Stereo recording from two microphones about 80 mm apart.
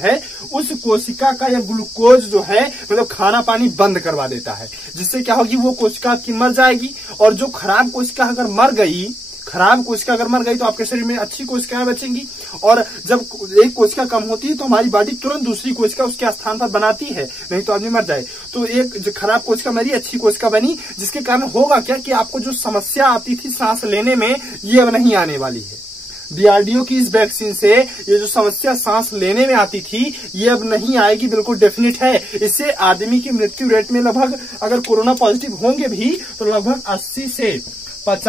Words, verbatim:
है उस कोशिका का यह ग्लूकोज जो है मतलब खाना पानी बंद करवा देता है, जिससे क्या होगी वो कोशिका आपकी मर जाएगी। और जो खराब कोशिका अगर मर गई खराब कोशिका अगर मर गई तो आपके शरीर में अच्छी कोशिकाएं बचेंगी। और जब एक कोशिका कम होती है तो हमारी बॉडी तुरंत दूसरी कोशिका उसके स्थान पर बनाती है, नहीं तो आदमी मर जाए। तो एक खराब कोशिका मरी, अच्छी कोशिका बनी, जिसके कारण होगा क्या कि आपको जो समस्या आती थी सांस लेने में ये अब नहीं आने वाली है। डीआरडीओ की इस वैक्सीन से ये जो समस्या सांस लेने में आती थी ये अब नहीं आएगी, बिल्कुल डेफिनेट है। इससे आदमी की मृत्यु रेट में लगभग अगर कोरोना पॉजिटिव होंगे भी तो लगभग अस्सी से पचास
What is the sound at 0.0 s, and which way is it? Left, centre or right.
Speech, centre.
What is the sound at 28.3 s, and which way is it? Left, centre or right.
Cricket, centre.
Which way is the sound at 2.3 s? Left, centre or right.
Centre.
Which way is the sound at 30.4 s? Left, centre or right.
Centre.